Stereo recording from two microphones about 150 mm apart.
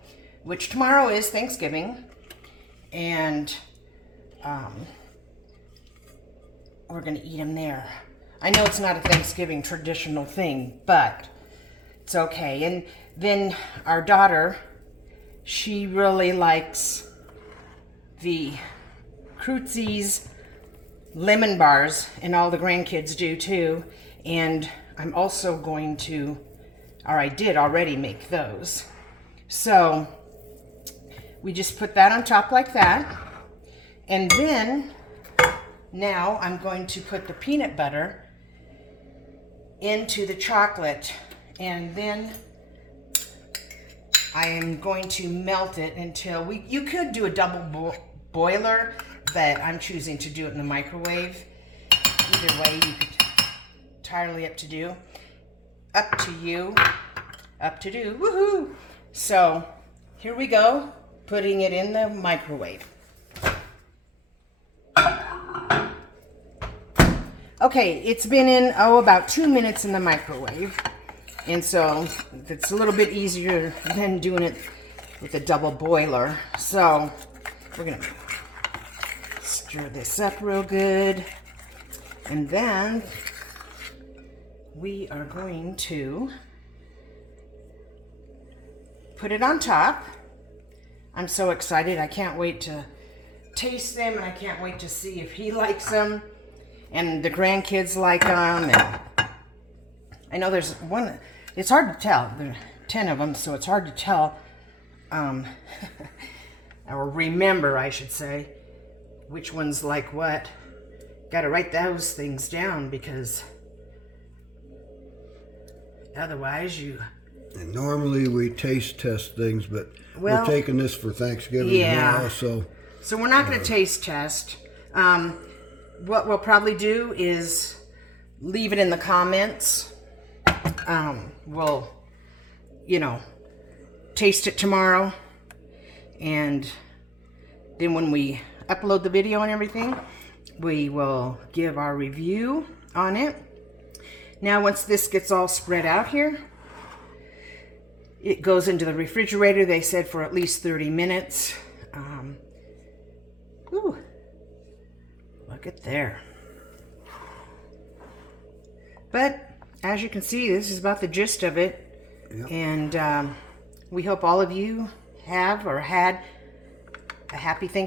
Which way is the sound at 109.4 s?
20° left (ahead or behind).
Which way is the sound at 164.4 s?
15° left (ahead or behind).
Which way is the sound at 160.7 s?
10° left (ahead or behind).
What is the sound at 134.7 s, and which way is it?
Speech, 10° left (ahead or behind).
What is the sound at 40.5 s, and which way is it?
A woman's voice, 40° left (ahead or behind).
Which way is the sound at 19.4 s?
40° left (ahead or behind).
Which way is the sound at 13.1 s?
40° left (ahead or behind).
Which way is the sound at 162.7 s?
15° left (ahead or behind).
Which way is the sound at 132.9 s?
10° left (ahead or behind).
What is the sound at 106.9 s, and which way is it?
Speech, 20° left (ahead or behind).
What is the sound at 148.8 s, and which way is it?
Speech, 10° left (ahead or behind).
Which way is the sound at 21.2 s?
40° left (ahead or behind).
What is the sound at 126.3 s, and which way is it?
Speech, 15° left (ahead or behind).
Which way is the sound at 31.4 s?
35° left (ahead or behind).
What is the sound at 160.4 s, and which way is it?
Speech, 10° right (ahead or behind).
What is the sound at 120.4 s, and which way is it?
Speech, 5° right (ahead or behind).